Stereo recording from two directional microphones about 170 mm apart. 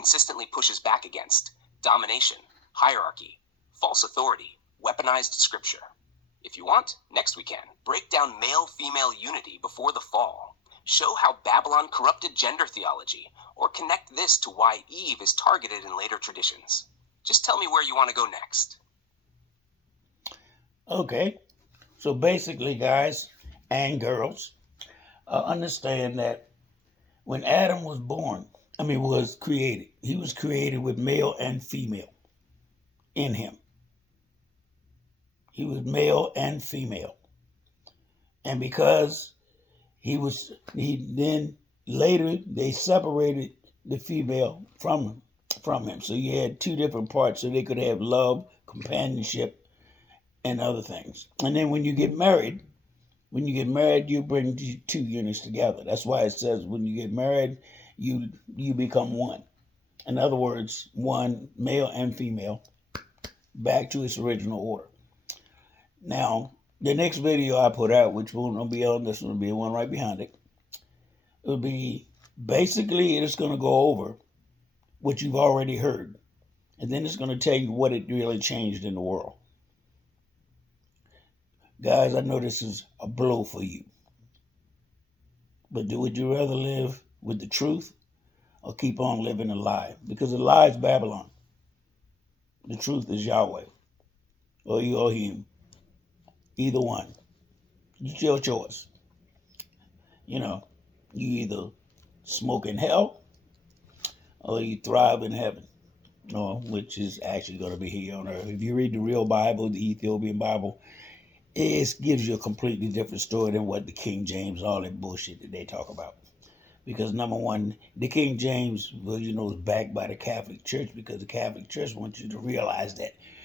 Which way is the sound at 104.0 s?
15° right (ahead or behind).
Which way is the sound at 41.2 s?
15° right (ahead or behind).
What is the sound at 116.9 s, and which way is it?
Speech, 15° right (ahead or behind).